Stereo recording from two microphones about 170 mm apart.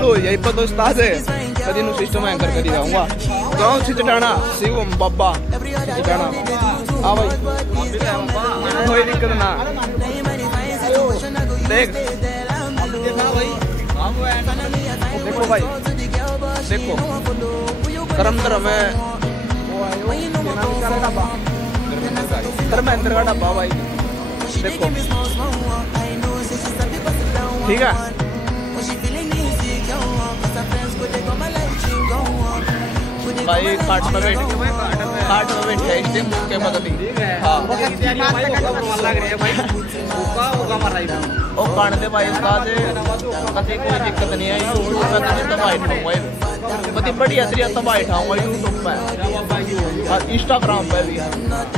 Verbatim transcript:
तो यही पर तो उस्ताद है, कभी नु सिस्टम एंकर करी जाऊंगा। गाँव छिचटाना शिवम बाबा छिचटाना। हाँ भाई कोई दिक्कत ना। देख देखो भाई देखो गरम गरम है धर्मेंद्र का डब्बा भाई देखो ठीक है। भाई काट में बैठ काट में बैठ गया इस टाइम के बदली। हाँ ओ काट दे भाई उस्ताद कभी कोई दिक्कत नहीं आई। यूट्यूब पे तो तबाही मोबाइल बड़ी बढ़िया तरीका तबाही ठाऊंगा यूट्यूब पे और इंस्टाग्राम पे भी।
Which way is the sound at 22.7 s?
15° right (ahead or behind).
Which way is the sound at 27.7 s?
5° left (ahead or behind).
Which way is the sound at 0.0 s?
5° left (ahead or behind).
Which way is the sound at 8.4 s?
20° right (ahead or behind).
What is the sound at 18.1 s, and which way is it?
Speech, centre (ahead or behind).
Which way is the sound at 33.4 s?
5° left (ahead or behind).